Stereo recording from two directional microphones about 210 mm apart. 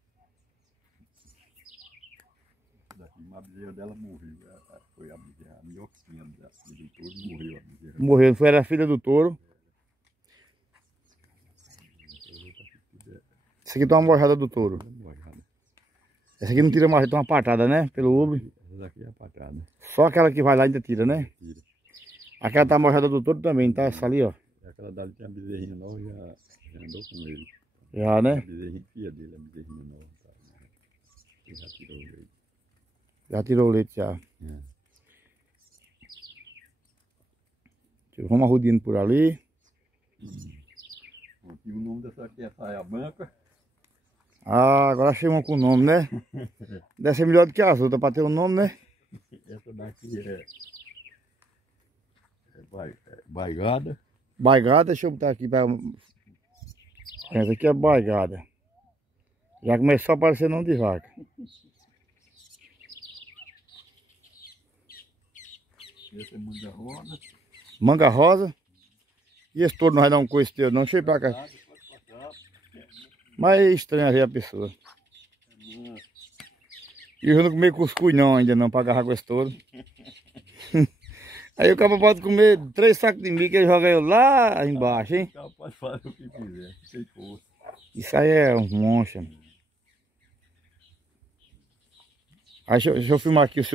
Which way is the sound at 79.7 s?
Centre (ahead or behind).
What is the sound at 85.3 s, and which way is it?
Speech, 5° left (ahead or behind).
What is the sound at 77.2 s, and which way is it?
Speech, 20° right (ahead or behind).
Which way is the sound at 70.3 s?
20° right (ahead or behind).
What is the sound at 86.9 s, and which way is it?
Speech, 5° right (ahead or behind).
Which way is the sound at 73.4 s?
15° right (ahead or behind).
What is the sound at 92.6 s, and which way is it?
Speech, 20° right (ahead or behind).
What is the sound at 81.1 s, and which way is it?
Speech, 15° right (ahead or behind).